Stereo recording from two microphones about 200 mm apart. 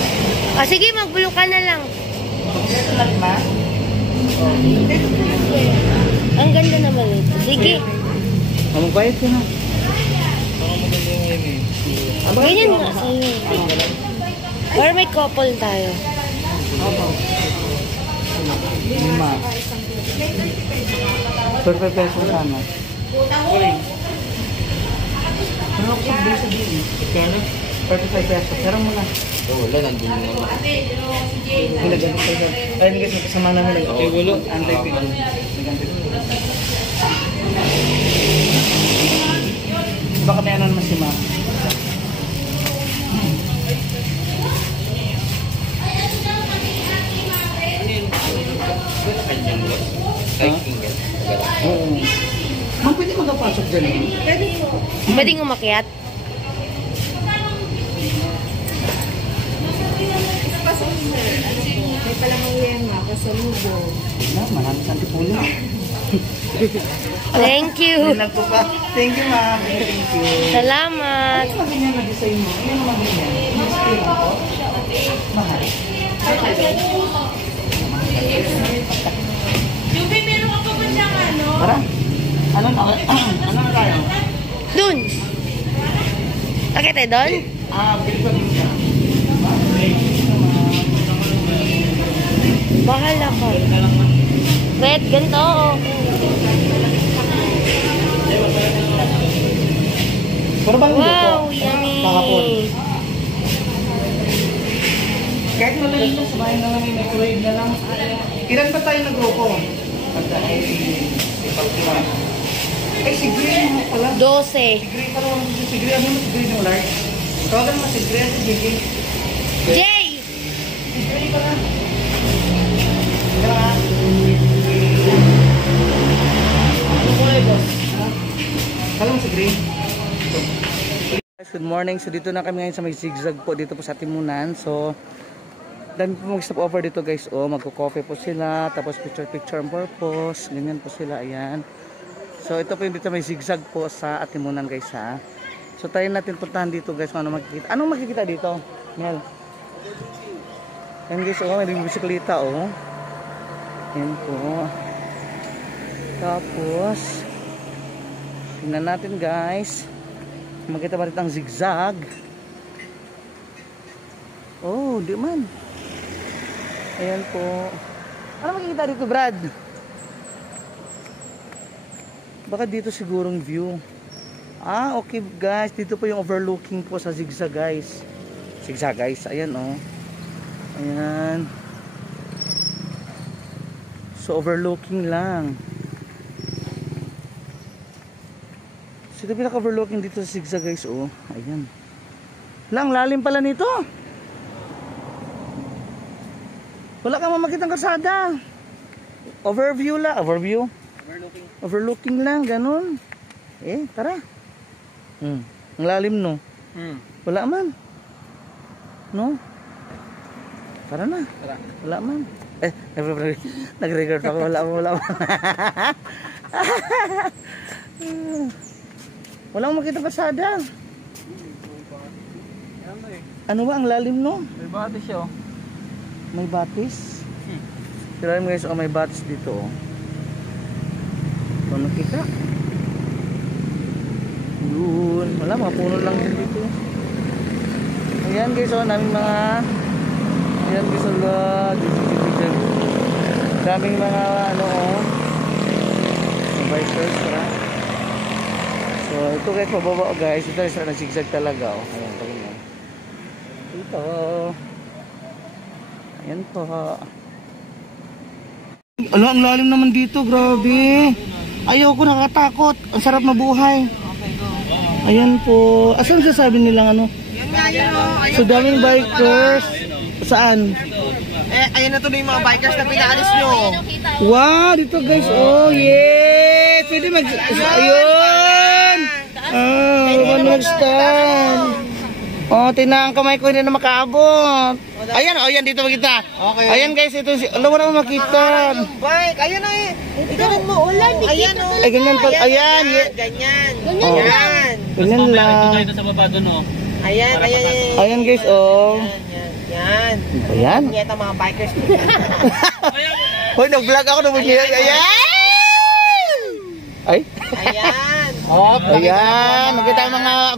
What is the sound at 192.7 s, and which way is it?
Speech, centre (ahead or behind).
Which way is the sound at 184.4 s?
Centre (ahead or behind).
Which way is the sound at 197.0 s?
20° right (ahead or behind).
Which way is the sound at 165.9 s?
45° right (ahead or behind).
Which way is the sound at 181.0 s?
5° right (ahead or behind).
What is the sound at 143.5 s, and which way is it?
Speech, centre (ahead or behind).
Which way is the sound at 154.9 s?
40° right (ahead or behind).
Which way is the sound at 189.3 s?
Centre (ahead or behind).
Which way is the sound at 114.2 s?
25° right (ahead or behind).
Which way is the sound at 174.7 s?
Centre (ahead or behind).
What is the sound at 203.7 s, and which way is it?
Speech, 5° right (ahead or behind).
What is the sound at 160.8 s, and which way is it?
Speech, 10° right (ahead or behind).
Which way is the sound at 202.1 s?
15° right (ahead or behind).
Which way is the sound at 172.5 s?
5° right (ahead or behind).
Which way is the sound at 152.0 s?
Centre (ahead or behind).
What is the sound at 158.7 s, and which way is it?
Speech, centre (ahead or behind).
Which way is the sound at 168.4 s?
5° right (ahead or behind).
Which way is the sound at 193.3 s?
10° left (ahead or behind).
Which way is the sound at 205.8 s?
5° right (ahead or behind).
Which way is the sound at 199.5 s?
Centre (ahead or behind).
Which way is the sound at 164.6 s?
5° right (ahead or behind).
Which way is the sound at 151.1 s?
15° right (ahead or behind).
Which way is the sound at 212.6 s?
10° right (ahead or behind).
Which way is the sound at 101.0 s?
Centre (ahead or behind).